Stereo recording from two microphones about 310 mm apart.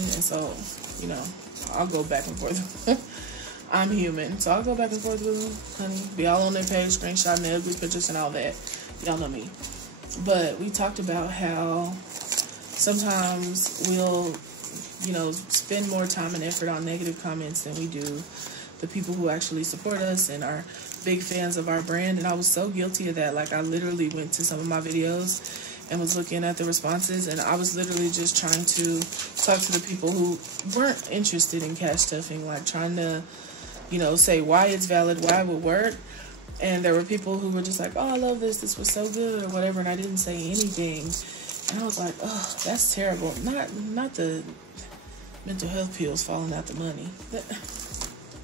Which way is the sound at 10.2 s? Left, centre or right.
Right.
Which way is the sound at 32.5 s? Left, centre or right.
Right.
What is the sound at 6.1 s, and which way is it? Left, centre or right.
Speech, right.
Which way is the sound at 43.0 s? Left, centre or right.
Right.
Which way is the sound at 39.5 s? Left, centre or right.
Right.